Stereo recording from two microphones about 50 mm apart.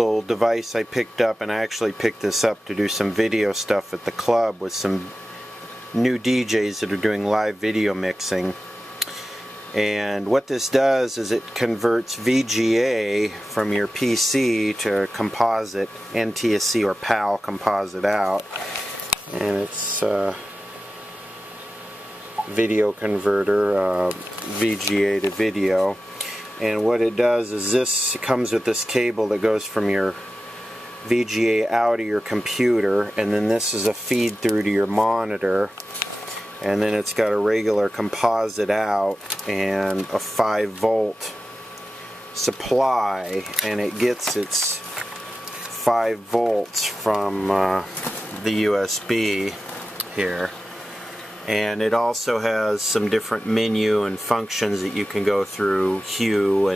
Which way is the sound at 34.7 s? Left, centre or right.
Right.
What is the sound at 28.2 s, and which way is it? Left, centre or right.
Speech, centre.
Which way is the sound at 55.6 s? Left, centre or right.
Centre.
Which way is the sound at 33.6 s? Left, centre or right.
Centre.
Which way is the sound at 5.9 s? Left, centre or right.
Centre.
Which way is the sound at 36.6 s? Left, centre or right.
Centre.